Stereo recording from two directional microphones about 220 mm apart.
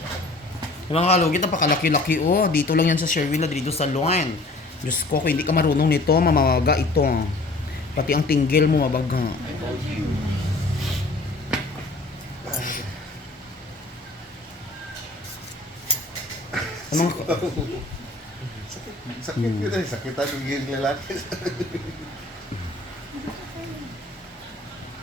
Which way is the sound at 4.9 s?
40° left (ahead or behind).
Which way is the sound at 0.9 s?
30° left (ahead or behind).